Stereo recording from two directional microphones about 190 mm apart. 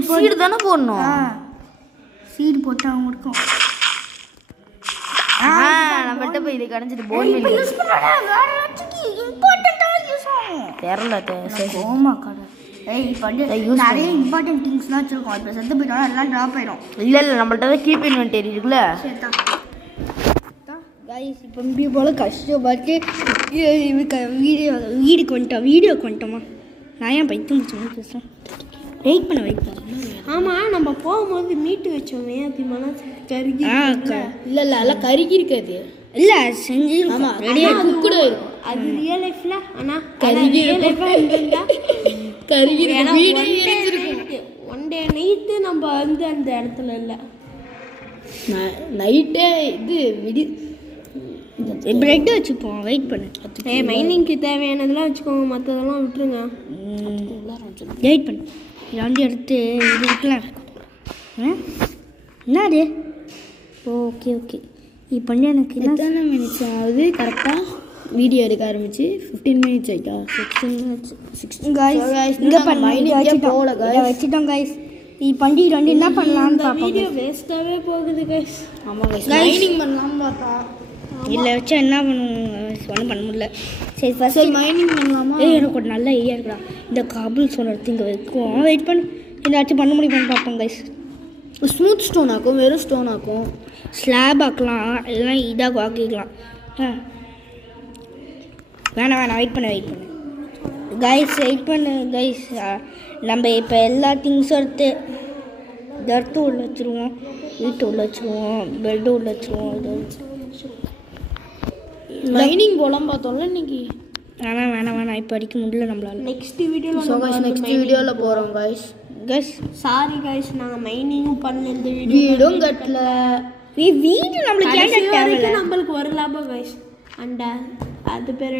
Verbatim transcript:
Seed தானே போடணும். Seed போட்டா இருக்கும். ஆ நம்மட்ட போய் இத கடைஞ்சிட்டு போன் மில் யூஸ் பண்ணடா. வேற ஏதாச்சும் இம்பார்ட்டன்ட்டா யூஸ் ஆகும். தெரியல கோமா கடை. ஏய் படி நிறைய இம்பார்ட்டன்ட் திங்ஸ்லாம் வச்சிருக்கோம். இப்ப செத்து போய்டா எல்லாம் டிராப் ஆயிடும். இல்ல இல்ல நம்மள்ட்ட தான் கீப் இன்வென்டரி இருக்குல. சேதா गाइस இப்போம்பி போல கஷ்டப்பட்டு வீடியோ வீடியோ கொண்டா வீடியோ கொண்டமா நான் ஏன் பைத்தியம் சும்மா பேசுறேன். வெயிட் பண்ண வெயிட் பண்ண. ஆமா நம்ம போகும்போது மீட் வச்சோமே அது மனசு கருகி இல்ல இல்ல இல்ல கருகி இருக்காது. இல்ல செஞ்சு ஆமா ரெடியா குக்குடு அது ரியல் லைஃப்ல ஆனா கருகி இருந்தா கருகி வீடியோ எடுத்துருக்கு. ஒன் டே நைட் நம்ம வந்து அந்த இடத்துல இல்ல நைட்டே இது விடி பிரெட் வச்சுப்போம். வெயிட் பண்ணு. ஏய் மைனிங்க்கு தேவையானதெல்லாம் வச்சுக்கோங்க, மற்றதெல்லாம் விட்டுருங்க. வெயிட் பண்ணு. ரெண்டு எடுத்து இது இருக்கலாம். என்ன அது? ஓகே ஓகே இப்போ வந்து எனக்கு எத்தனை மினிட்ஸ் ஆகுது கரெக்டாக வீடியோ எடுக்க ஆரம்பிச்சு? ஃபிஃப்டீன் மினிட்ஸ் ஆகிட்டா? சிக்ஸ்டீன் மினிட்ஸ் சிக்ஸ்டீன் காய்ஸ் இங்கே பண்ணி போகல காய் வச்சுட்டோம் காய்ஸ். இப்போ வண்டி ரெண்டு என்ன பண்ணலான்னு பார்ப்போம். வீடியோ வேஸ்ட்டாகவே போகுது காய்ஸ். ஆமாம் காய்ஸ் மைனிங் பண்ணலாம்னு பார்த்தா இல்லை வச்சா என்ன பண்ணுவோம் ஒன்றும் பண்ண முடியல. சரி ஃபஸ்ட் மைனிங் பண்ணலாமா? ஏய் எனக்கு ஒரு நல்ல ஐடியா இருக்குடா. இந்த காபிள் ஸ்டோன் எடுத்து இங்கே வைக்கும். வெயிட் பண்ணு ஏதாச்சும் பண்ண முடியுமான்னு பார்ப்போம் கைஸ். ஸ்மூத் ஸ்டோன் ஆக்கும், வெறும் ஸ்டோன் ஆக்கும், ஸ்லாப் ஆக்கலாம், எல்லாம் இதாக ஆக்கிக்கலாம். ஆ வேணாம் வேணாம் வெயிட் பண்ண வெயிட் பண்ணு கைஸ் வெயிட் பண்ணு கைஸ். நம்ம இப்போ எல்லா திங்ஸும் எடுத்து இந்த இடத்து உள்ள வச்சுருவோம், வீட்டு உள்ள வச்சுருவோம், பெட்டு உள்ள வச்சுருவோம். இது மைனிங் போலாம் பார்த்தோம்ல இன்னைக்கு. வேணாம் வேணாம் வேணாம் இப்போ அடிக்க முடியல நம்மளால. நெக்ஸ்ட் வீடியோவில் ஸோ கைஸ் நெக்ஸ்ட் வீடியோவில் போகிறோம் கைஸ். கைஸ் சாரி கைஸ் நாங்கள் மைனிங்கும் பண்ணல இந்த வீடியோ. வீடும் கட்டல வீடு நம்மளுக்கு நம்மளுக்கு ஒரு லாபம் கைஸ். அண்ட் அது பேர்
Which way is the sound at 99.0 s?
10° left (ahead or behind).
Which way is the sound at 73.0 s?
10° left (ahead or behind).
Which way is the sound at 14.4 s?
30° right (ahead or behind).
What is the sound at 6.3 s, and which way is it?
Speech, 5° left (ahead or behind).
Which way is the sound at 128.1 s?
5° right (ahead or behind).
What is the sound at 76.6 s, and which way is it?
A woman's voice, 30° left (ahead or behind).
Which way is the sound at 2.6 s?
20° right (ahead or behind).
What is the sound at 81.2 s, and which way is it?
A woman's voice, 5° left (ahead or behind).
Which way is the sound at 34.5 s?
25° left (ahead or behind).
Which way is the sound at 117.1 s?
45° left (ahead or behind).